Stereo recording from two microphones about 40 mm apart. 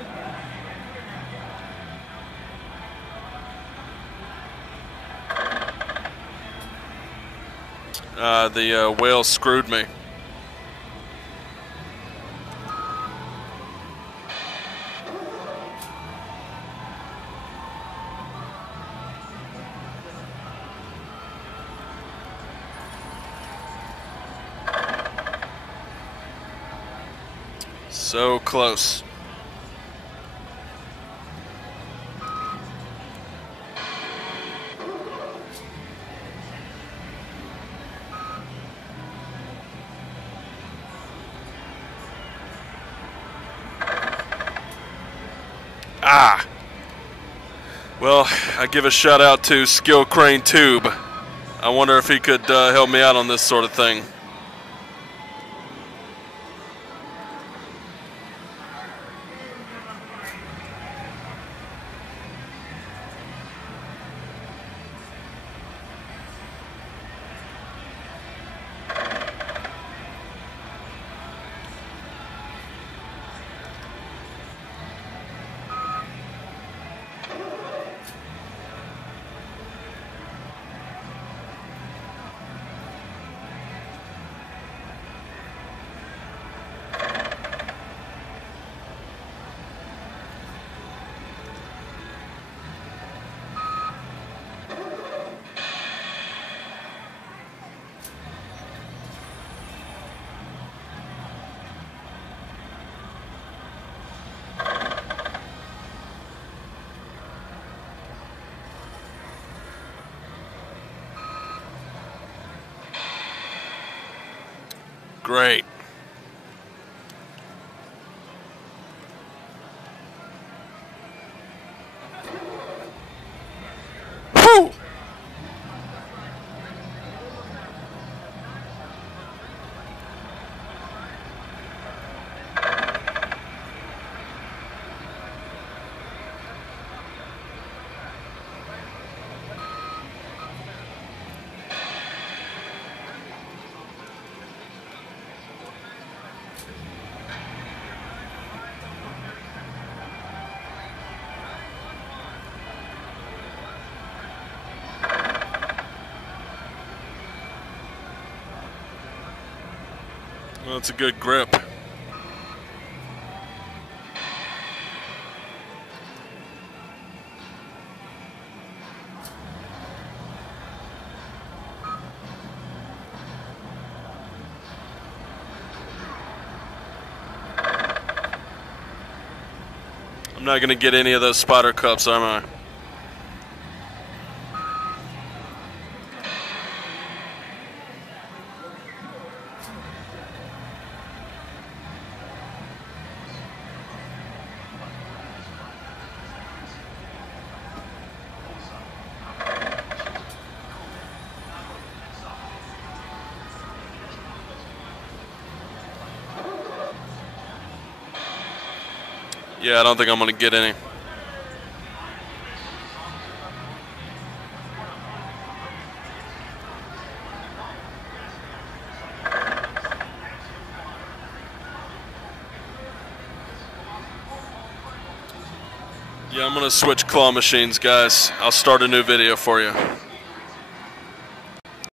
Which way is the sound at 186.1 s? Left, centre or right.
Right.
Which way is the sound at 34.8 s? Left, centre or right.
Centre.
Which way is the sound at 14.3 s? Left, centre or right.
Right.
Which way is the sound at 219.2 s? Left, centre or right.
Right.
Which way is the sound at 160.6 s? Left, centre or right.
Centre.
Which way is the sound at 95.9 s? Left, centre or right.
Right.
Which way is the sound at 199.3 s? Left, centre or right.
Right.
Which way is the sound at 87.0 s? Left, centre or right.
Right.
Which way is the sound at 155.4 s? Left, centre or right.
Right.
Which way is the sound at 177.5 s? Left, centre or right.
Right.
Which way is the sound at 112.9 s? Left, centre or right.
Right.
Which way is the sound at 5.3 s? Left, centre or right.
Right.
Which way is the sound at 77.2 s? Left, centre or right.
Right.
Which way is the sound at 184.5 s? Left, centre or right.
Right.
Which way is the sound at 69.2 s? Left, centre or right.
Right.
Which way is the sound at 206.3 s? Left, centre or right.
Centre.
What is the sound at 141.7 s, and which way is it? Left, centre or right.
Music, right.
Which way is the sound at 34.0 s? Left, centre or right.
Right.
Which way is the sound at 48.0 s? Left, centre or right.
Centre.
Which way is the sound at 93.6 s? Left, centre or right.
Right.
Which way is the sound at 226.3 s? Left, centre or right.
Centre.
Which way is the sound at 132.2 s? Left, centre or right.
Centre.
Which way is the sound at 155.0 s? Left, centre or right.
Right.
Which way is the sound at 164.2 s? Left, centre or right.
Right.